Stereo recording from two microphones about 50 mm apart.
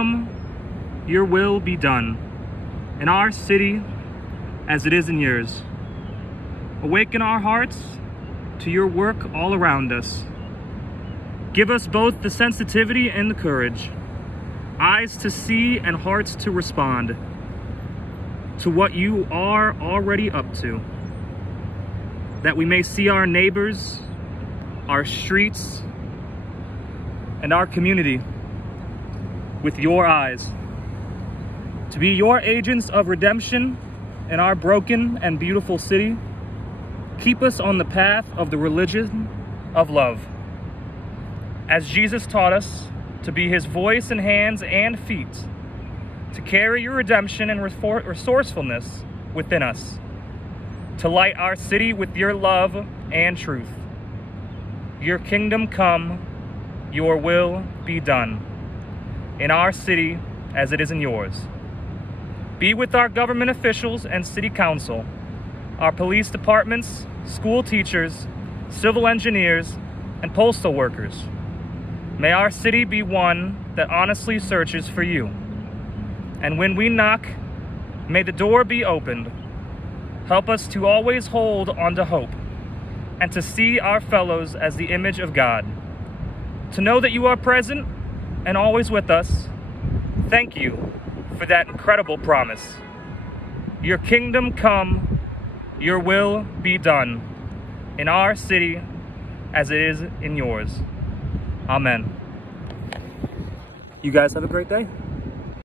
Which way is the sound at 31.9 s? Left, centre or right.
Left.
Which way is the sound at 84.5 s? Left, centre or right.
Left.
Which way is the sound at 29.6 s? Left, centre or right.
Left.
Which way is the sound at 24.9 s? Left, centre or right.
Left.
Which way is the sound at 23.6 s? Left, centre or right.
Left.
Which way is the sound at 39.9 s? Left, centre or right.
Centre.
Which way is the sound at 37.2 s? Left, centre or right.
Left.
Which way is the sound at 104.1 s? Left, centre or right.
Left.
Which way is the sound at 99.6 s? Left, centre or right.
Left.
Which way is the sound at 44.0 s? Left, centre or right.
Left.